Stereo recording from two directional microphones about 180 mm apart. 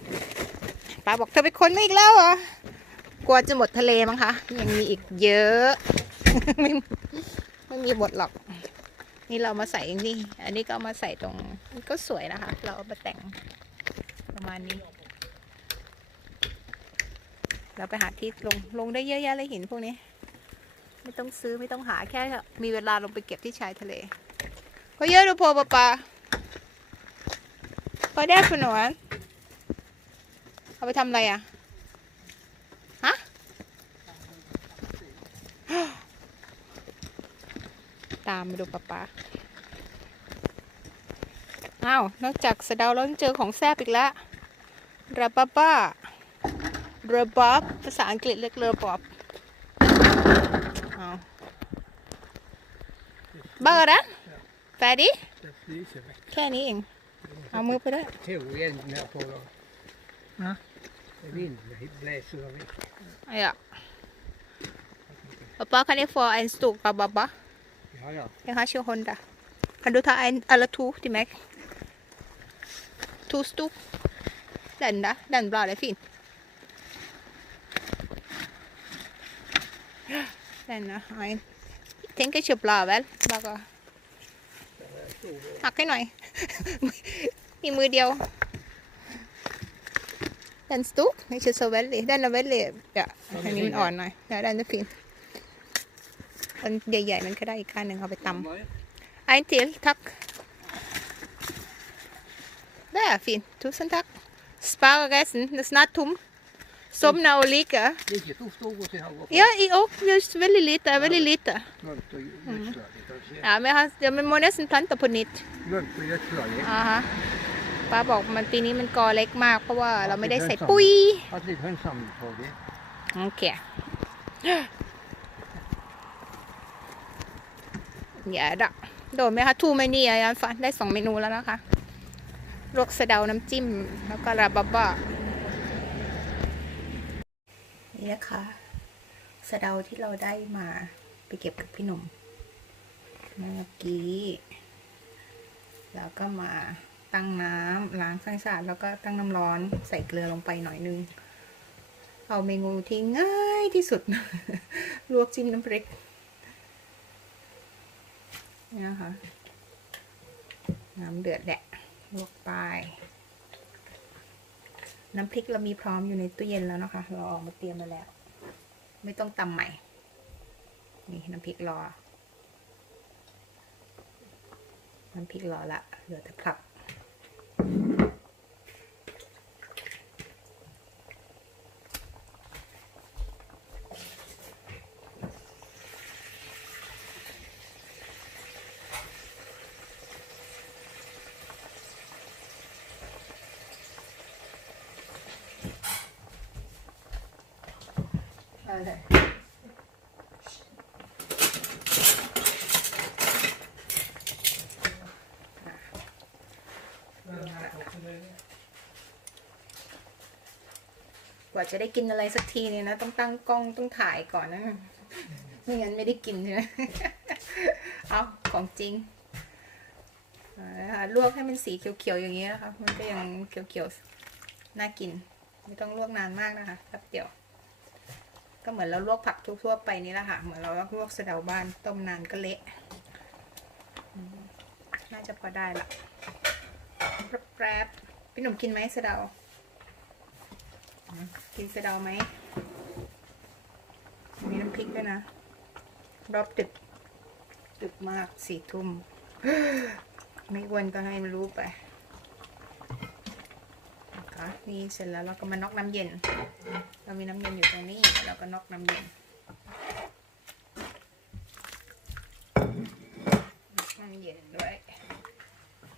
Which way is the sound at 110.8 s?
5° right (ahead or behind).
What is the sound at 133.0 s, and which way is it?
Speech, 10° left (ahead or behind).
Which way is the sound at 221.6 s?
65° right (ahead or behind).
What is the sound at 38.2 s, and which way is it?
Speech, 5° right (ahead or behind).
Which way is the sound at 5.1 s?
Centre (ahead or behind).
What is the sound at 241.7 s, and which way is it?
Speech, 75° right (ahead or behind).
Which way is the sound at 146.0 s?
40° right (ahead or behind).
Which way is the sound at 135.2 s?
40° left (ahead or behind).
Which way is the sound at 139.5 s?
60° right (ahead or behind).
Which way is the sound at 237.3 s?
70° right (ahead or behind).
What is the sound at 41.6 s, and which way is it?
Speech, centre (ahead or behind).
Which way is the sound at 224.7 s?
65° right (ahead or behind).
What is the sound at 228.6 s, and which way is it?
Speech, 70° right (ahead or behind).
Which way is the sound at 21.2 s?
15° left (ahead or behind).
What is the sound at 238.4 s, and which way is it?
Speech, 70° right (ahead or behind).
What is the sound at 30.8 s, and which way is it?
Speech, 5° right (ahead or behind).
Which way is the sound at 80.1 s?
5° right (ahead or behind).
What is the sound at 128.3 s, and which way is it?
Speech, centre (ahead or behind).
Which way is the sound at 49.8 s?
20° right (ahead or behind).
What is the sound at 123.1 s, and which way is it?
Speech, 5° right (ahead or behind).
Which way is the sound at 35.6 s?
10° right (ahead or behind).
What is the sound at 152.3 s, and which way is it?
Speech, 60° right (ahead or behind).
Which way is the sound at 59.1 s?
55° right (ahead or behind).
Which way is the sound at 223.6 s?
75° right (ahead or behind).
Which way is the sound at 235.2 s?
65° right (ahead or behind).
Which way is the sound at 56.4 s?
35° right (ahead or behind).